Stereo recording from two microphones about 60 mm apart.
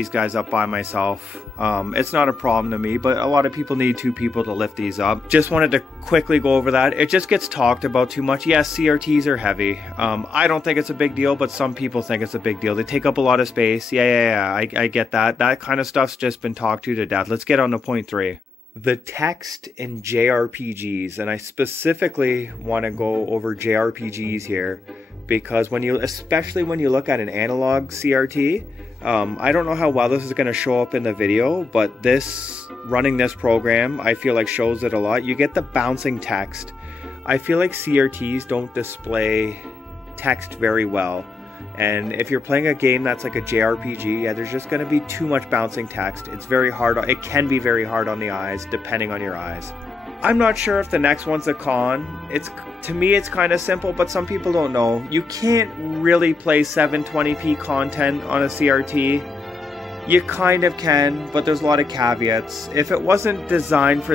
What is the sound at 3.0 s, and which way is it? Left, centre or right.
Speech, right.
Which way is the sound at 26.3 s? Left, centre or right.
Right.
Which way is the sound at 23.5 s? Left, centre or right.
Right.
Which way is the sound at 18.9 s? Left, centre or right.
Right.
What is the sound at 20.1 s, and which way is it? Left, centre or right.
Speech, right.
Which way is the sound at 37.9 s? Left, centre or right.
Right.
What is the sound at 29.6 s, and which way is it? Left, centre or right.
A man's voice, centre.